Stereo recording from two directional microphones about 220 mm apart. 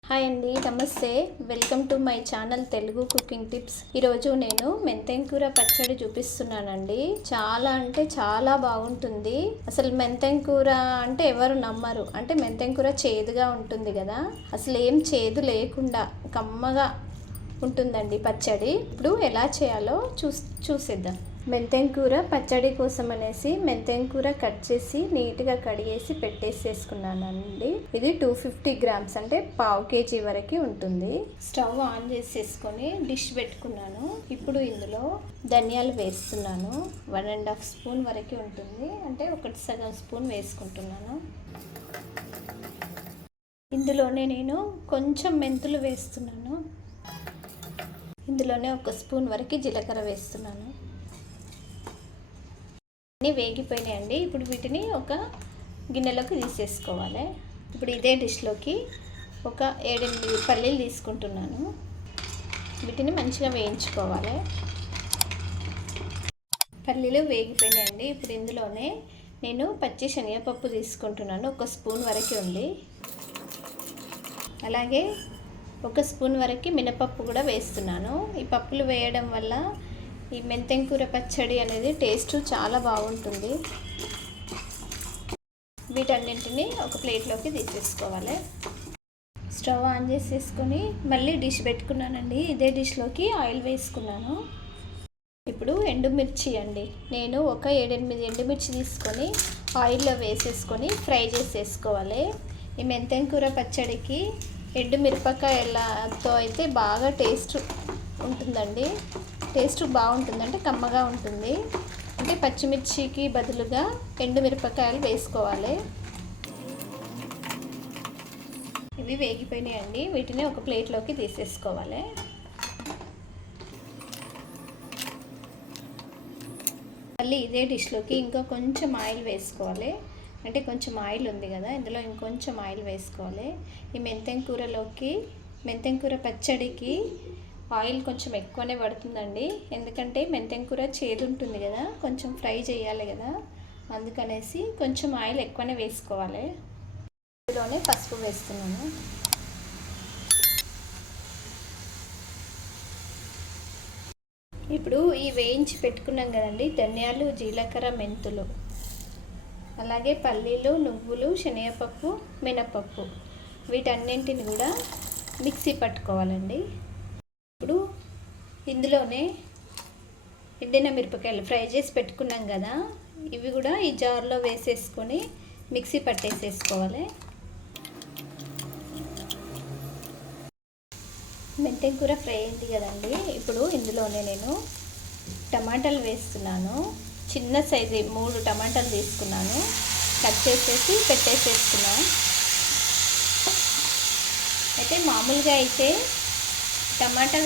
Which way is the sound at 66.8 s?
40° left (ahead or behind).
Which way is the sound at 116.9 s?
5° right (ahead or behind).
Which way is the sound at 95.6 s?
30° left (ahead or behind).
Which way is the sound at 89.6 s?
35° left (ahead or behind).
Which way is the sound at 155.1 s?
35° left (ahead or behind).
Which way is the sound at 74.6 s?
35° left (ahead or behind).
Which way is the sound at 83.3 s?
10° right (ahead or behind).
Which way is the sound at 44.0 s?
25° left (ahead or behind).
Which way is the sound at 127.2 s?
40° left (ahead or behind).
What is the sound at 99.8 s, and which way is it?
A woman's voice, 20° left (ahead or behind).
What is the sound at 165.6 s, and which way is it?
A woman's voice, 30° left (ahead or behind).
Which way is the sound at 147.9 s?
15° left (ahead or behind).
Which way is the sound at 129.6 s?
35° left (ahead or behind).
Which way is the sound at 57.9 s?
35° left (ahead or behind).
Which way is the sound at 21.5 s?
10° left (ahead or behind).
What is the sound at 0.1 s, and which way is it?
A woman's voice, 20° left (ahead or behind).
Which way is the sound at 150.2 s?
Centre (ahead or behind).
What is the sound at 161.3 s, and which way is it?
A woman's voice, 35° left (ahead or behind).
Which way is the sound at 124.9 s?
Centre (ahead or behind).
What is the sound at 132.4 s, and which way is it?
A woman's voice, 35° left (ahead or behind).